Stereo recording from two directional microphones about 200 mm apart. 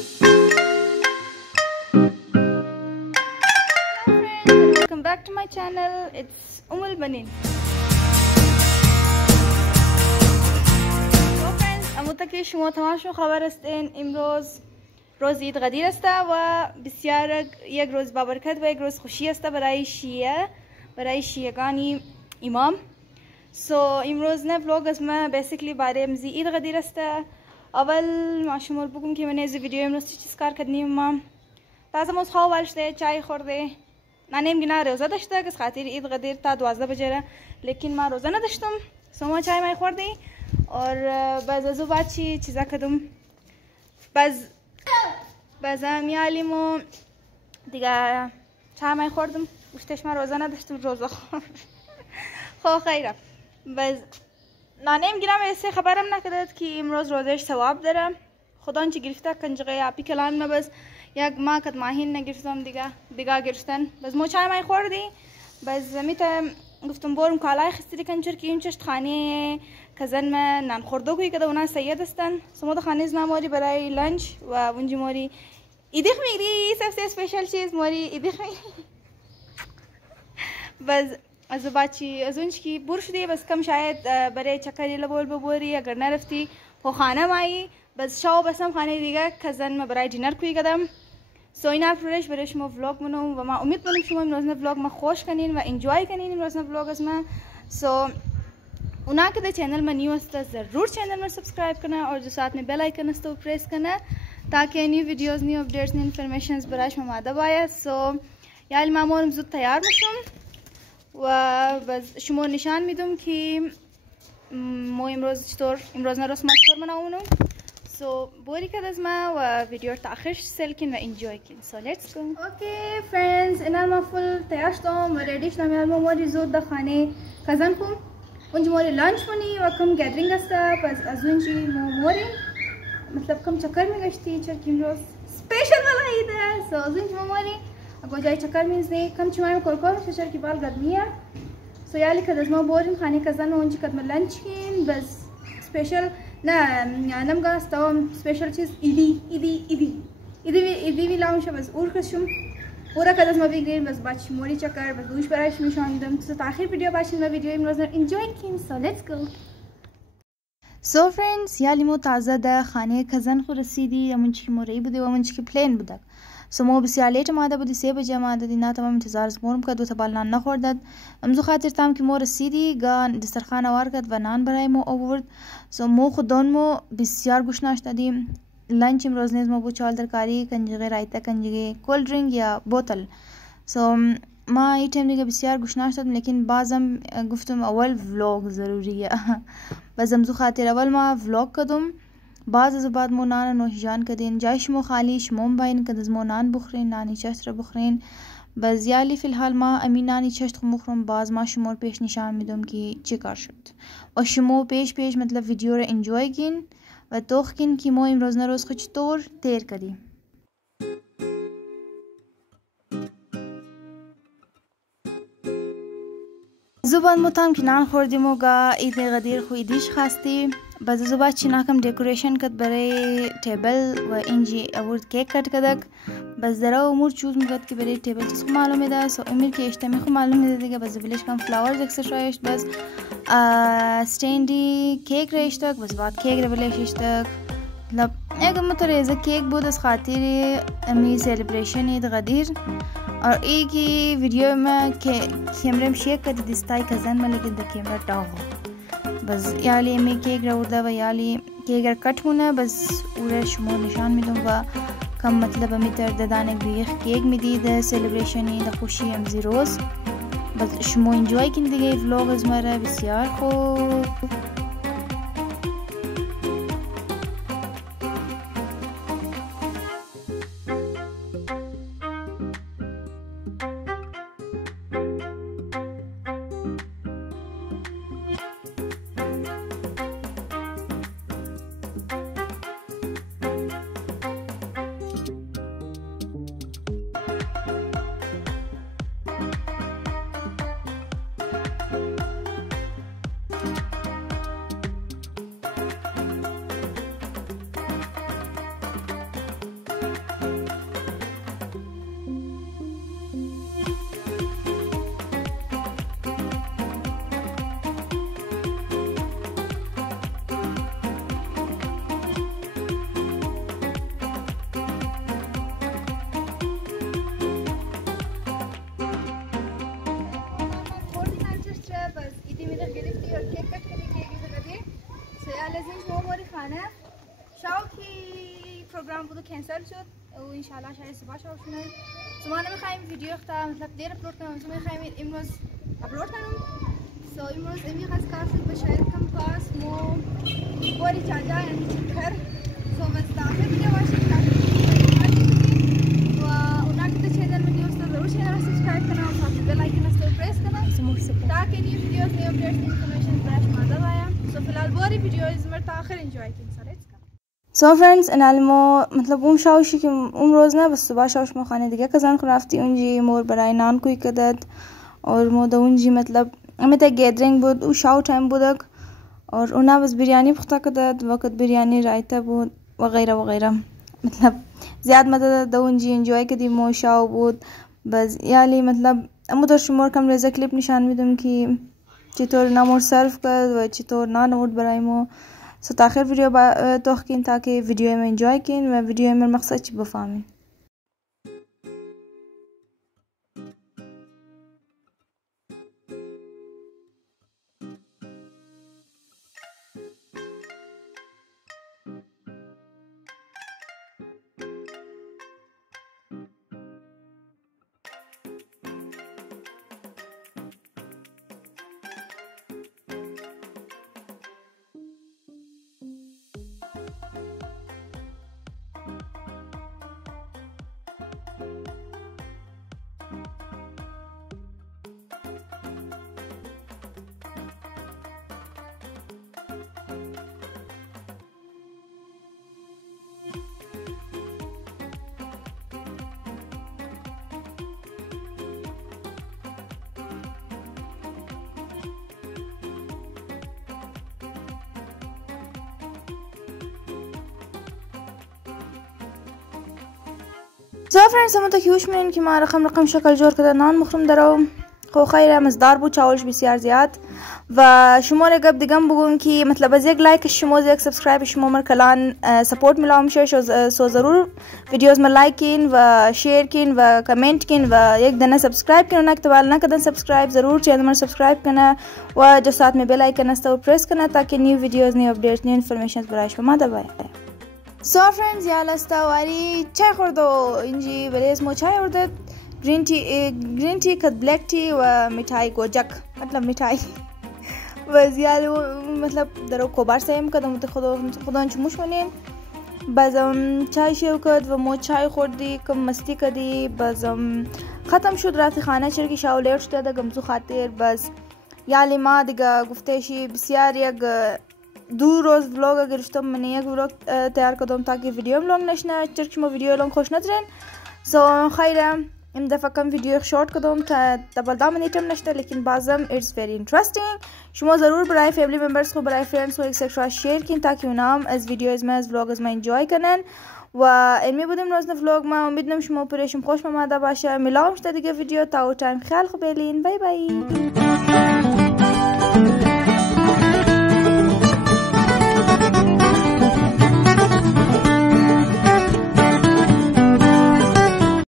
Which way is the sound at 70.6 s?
5° right (ahead or behind).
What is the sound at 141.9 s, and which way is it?
A woman's voice, 5° right (ahead or behind).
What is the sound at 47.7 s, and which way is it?
A woman's voice, 10° right (ahead or behind).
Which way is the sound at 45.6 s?
5° right (ahead or behind).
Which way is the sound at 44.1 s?
5° right (ahead or behind).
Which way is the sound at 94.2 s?
10° right (ahead or behind).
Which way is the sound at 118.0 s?
5° right (ahead or behind).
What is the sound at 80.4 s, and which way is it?
A woman's voice, 5° right (ahead or behind).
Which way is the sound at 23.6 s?
10° right (ahead or behind).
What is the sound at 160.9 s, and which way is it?
Speech, 15° left (ahead or behind).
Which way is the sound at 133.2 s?
5° right (ahead or behind).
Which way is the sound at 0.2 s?
Centre (ahead or behind).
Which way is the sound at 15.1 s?
5° right (ahead or behind).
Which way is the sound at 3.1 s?
Centre (ahead or behind).